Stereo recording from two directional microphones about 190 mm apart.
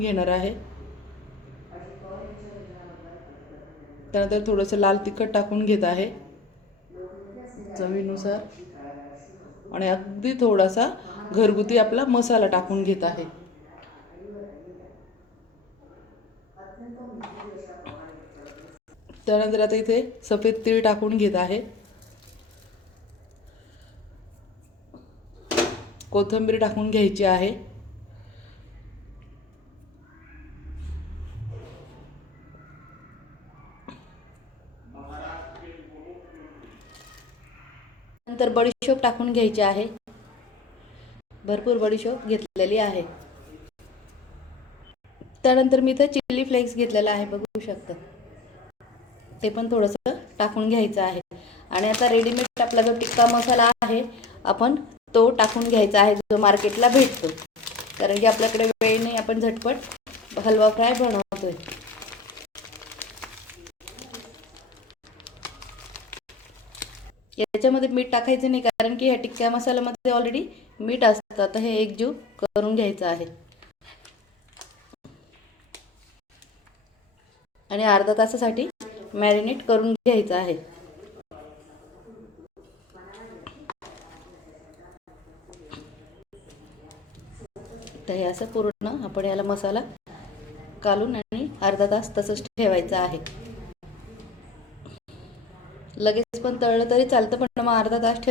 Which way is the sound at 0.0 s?
35° left (ahead or behind).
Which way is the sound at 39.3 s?
30° left (ahead or behind).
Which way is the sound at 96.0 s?
35° left (ahead or behind).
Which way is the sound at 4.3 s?
35° left (ahead or behind).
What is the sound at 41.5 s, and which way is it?
A woman's voice, 30° left (ahead or behind).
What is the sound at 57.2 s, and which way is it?
A woman's voice, 20° left (ahead or behind).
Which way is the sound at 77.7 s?
25° left (ahead or behind).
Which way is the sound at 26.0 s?
35° left (ahead or behind).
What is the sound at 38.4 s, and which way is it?
Speech, 30° left (ahead or behind).